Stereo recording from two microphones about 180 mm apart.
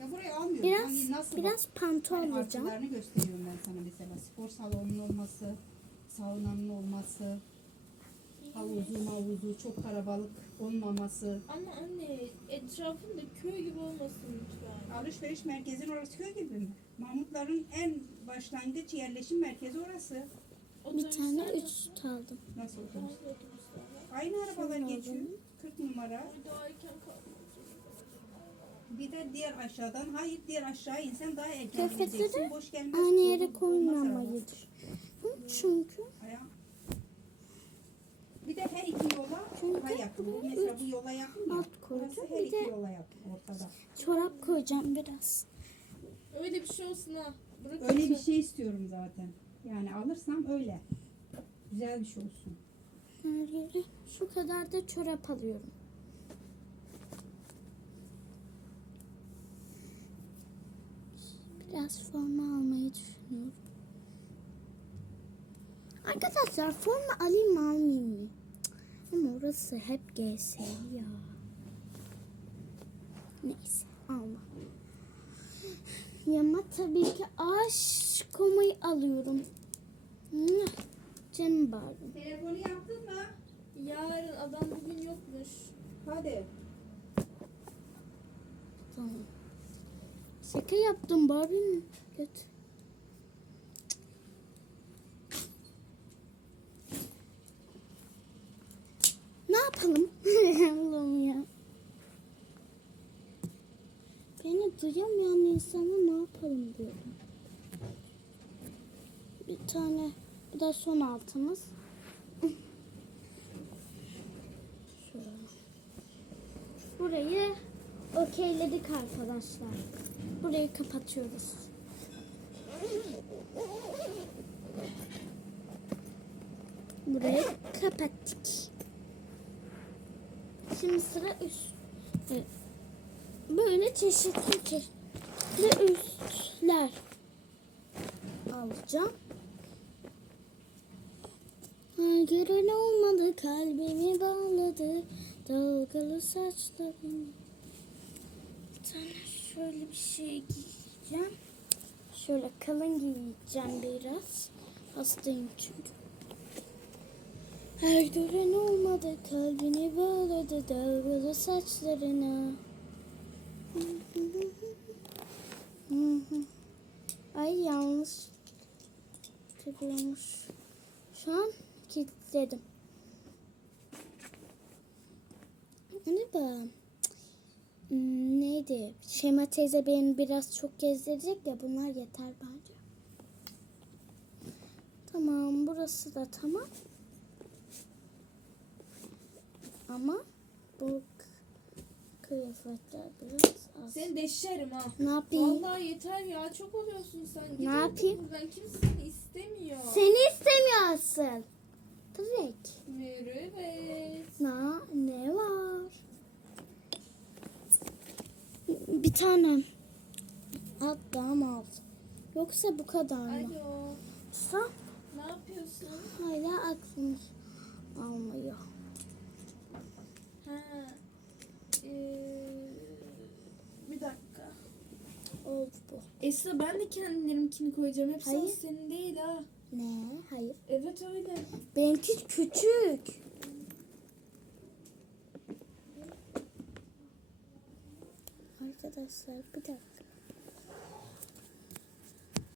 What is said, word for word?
Biraz nasıl biraz panto yani alacağım. Artılarını gösteriyorum ben sana mesela. Spor salonunun olması, saunanın olması, havuzu, mavuzu, çok kalabalık olmaması. Ama anne etrafında köy gibi olmasın lütfen. Alışveriş merkezin orası köy gibi mi? Mahmutların en başlangıç yerleşim merkezi orası. Bir tane üç aldım. Nasıl otobüs? Aynı arabalar geçiyor. kırk numara. Bir de diğer aşağıdan, hayır diğer aşağı insen daha erken gideceksin. Boş gelmez. Aynı yere koyulmamalıdır. Çünkü bir de her iki yola daha yakın. Mesela bu yola yakın ya. Burası her iki yola yakın ortada. Çorap koyacağım biraz. Öyle bir şey olsun ha. Bırak öyle bir şey istiyorum zaten. Yani alırsam öyle. Güzel bir şey olsun. Her yere şu kadar da çorap alıyorum. Biraz forma almayı düşünüyorum. Arkadaşlar forma alayım mı almayayım mı? Ama orası hep G S ya. Neyse alma. Yama tabii ki aşkomayı alıyorum. Canım bağırdım. Telefonu yaptın mı? Yarın adam bugün yokmuş. Hadi. Tamam. Şaka yaptım Barbie. Göt. Ne yapalım? Allah'ım ya. Beni duyamayan insana ne yapalım diyorum. Bir tane, bu da son altımız. Şöyle. Burayı okeyledik arkadaşlar. Burayı kapatıyoruz. Burayı kapattık. Şimdi sıra üst. Böyle çeşitli çeşitli üstler alacağım. Gören olmadı, kalbimi bağladı, dalgalı saçlarım. Bir tane şöyle bir şey giyeceğim. Şöyle kalın giyeceğim biraz. Hastayım çünkü. Her gören olmadı, kalbini bağladı, dalgalı saçlarına. Ay yanlış tıklıyormuş. Şu an kilitledim. Acaba neydi? Şema teyze beni biraz çok gezdirecek ya, bunlar yeter bence. Tamam, burası da tamam. Ama bu kıyafetler biraz az. Seni deşerim ha. Ne yapayım? Vallahi yeter ya, çok oluyorsun sen. Gidin ne yapayım? Buradan kimse seni istemiyor. Seni istemiyor asıl. Direkt. Evet. Na, ne var? Bir tane alt daha mı alt? Yoksa bu kadar mı? Alo. Sen? Ne yapıyorsun? Hala aklım almıyor. Ha. Ee, bir dakika. Oldu bu. Esra, ben de kendilerinkini koyacağım. Hepsi hayır. Senin değil ha. Ne? Hayır. Evet öyle. Benimki küçük. Arkadaşlar bir dakika.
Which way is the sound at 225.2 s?
15° left (ahead or behind).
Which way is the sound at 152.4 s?
15° left (ahead or behind).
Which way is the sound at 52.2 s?
35° left (ahead or behind).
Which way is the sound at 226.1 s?
40° left (ahead or behind).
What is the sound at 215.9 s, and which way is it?
A child's voice, 25° left (ahead or behind).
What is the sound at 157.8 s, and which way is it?
Child singing, 45° left (ahead or behind).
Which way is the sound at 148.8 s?
55° left (ahead or behind).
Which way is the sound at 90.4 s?
20° left (ahead or behind).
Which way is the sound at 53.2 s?
45° left (ahead or behind).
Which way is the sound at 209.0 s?
40° left (ahead or behind).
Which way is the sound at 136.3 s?
30° left (ahead or behind).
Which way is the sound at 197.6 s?
20° left (ahead or behind).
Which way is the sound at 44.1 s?
15° left (ahead or behind).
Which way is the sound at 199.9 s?
20° left (ahead or behind).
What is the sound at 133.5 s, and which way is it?
Child singing, 30° left (ahead or behind).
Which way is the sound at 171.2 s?
20° left (ahead or behind).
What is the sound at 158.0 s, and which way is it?
Child singing, 30° left (ahead or behind).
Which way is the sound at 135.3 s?
20° right (ahead or behind).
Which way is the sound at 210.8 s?
25° left (ahead or behind).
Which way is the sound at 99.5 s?
20° left (ahead or behind).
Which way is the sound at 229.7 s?
20° left (ahead or behind).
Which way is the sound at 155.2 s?
25° left (ahead or behind).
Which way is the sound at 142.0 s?
25° left (ahead or behind).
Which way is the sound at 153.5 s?
30° left (ahead or behind).